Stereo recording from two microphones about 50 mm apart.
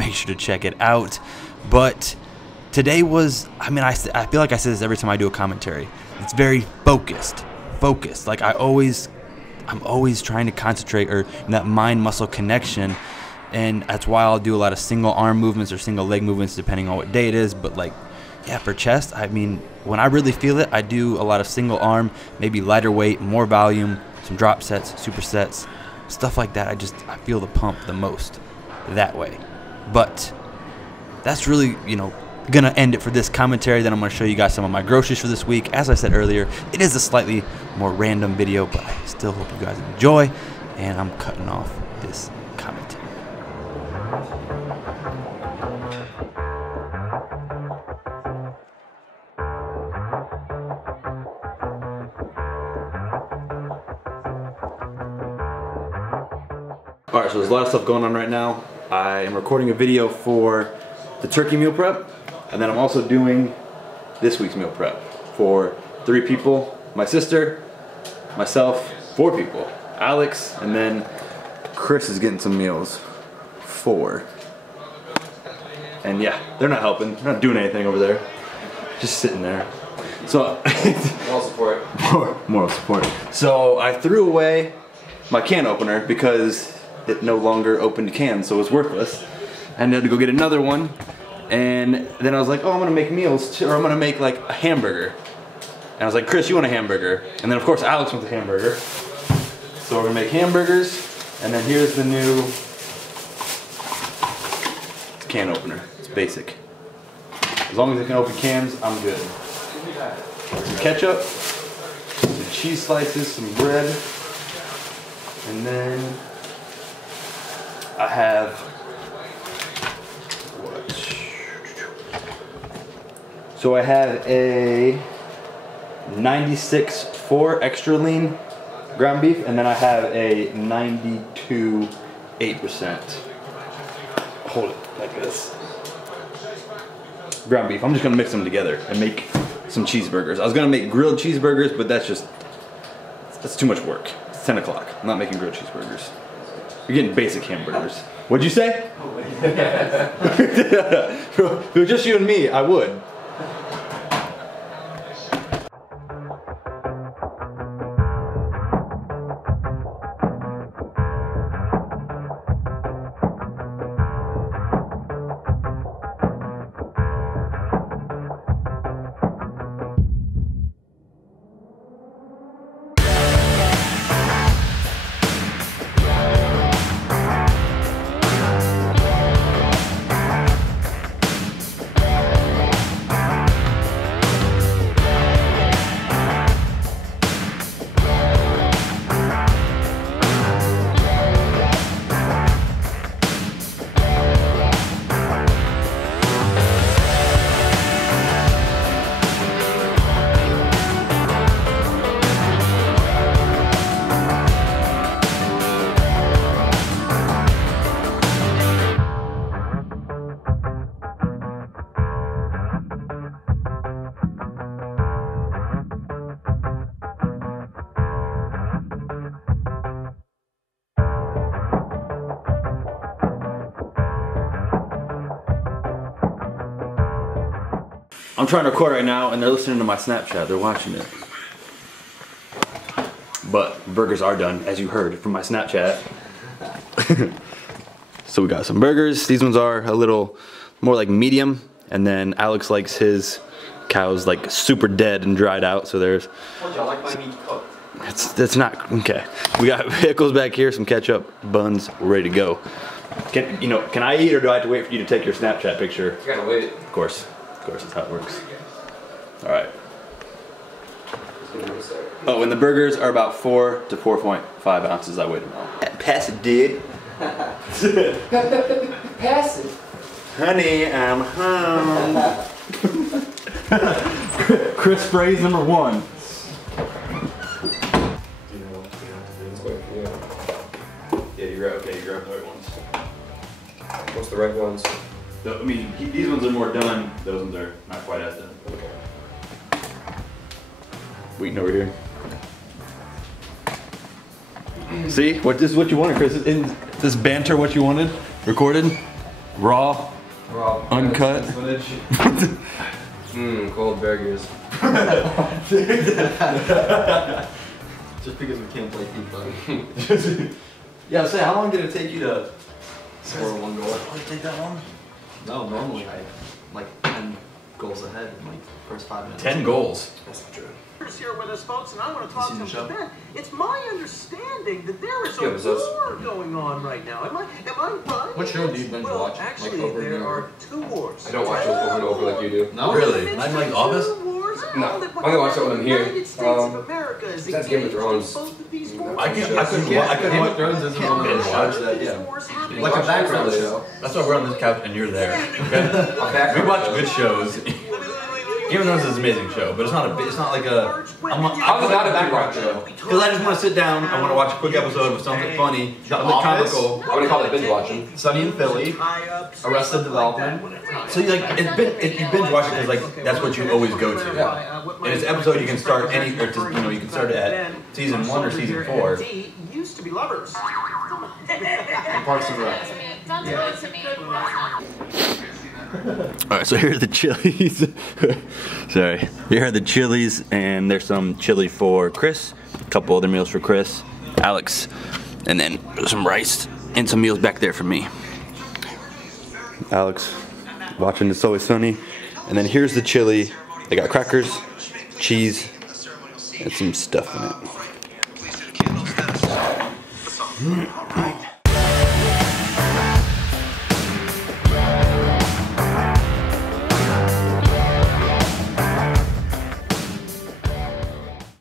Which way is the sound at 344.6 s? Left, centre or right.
Centre.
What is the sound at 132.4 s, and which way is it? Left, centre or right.
Speech, centre.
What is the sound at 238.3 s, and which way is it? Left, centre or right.
Speech, centre.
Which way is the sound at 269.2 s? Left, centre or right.
Left.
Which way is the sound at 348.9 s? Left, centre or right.
Centre.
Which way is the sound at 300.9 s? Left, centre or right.
Right.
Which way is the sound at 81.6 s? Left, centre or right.
Left.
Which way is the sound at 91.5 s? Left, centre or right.
Right.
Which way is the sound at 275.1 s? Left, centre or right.
Centre.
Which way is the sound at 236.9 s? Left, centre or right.
Left.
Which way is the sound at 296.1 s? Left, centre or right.
Centre.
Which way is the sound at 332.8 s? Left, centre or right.
Centre.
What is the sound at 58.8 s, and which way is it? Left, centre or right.
Speech, right.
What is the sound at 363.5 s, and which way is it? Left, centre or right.
Speech, left.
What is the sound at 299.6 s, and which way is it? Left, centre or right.
A man's voice, right.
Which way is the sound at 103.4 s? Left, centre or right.
Centre.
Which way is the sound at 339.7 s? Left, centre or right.
Centre.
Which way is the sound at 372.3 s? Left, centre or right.
Left.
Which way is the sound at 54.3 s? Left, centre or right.
Centre.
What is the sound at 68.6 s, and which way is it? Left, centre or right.
A man's voice, centre.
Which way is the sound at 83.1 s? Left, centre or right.
Centre.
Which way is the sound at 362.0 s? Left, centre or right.
Left.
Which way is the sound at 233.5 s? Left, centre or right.
Centre.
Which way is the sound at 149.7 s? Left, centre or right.
Left.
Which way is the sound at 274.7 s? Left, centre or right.
Left.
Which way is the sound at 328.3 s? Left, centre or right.
Centre.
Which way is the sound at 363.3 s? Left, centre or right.
Centre.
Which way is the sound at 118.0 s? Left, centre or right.
Centre.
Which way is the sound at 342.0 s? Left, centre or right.
Left.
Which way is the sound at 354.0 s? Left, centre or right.
Left.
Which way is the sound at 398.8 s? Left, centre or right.
Centre.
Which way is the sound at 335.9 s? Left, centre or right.
Left.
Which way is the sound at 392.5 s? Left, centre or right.
Centre.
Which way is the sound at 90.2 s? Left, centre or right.
Right.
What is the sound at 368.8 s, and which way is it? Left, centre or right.
A man's voice, left.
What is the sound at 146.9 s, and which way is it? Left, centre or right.
A man's voice, centre.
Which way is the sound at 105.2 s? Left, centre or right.
Centre.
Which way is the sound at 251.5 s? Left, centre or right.
Centre.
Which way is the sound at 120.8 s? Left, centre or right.
Centre.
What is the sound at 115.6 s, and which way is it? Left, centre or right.
Speech, centre.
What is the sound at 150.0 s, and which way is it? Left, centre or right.
A man's voice, centre.